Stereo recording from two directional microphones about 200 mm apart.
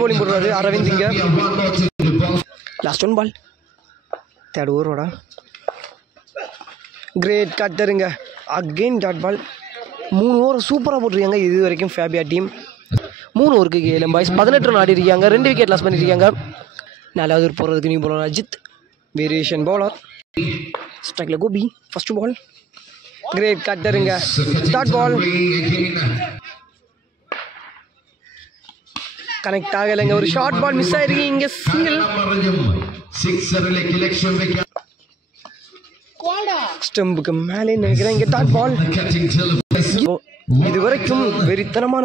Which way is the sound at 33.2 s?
35° left (ahead or behind).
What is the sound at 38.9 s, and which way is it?
A man's voice, 35° left (ahead or behind).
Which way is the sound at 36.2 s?
30° left (ahead or behind).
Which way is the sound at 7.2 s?
10° right (ahead or behind).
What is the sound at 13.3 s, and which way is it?
Speech, 35° right (ahead or behind).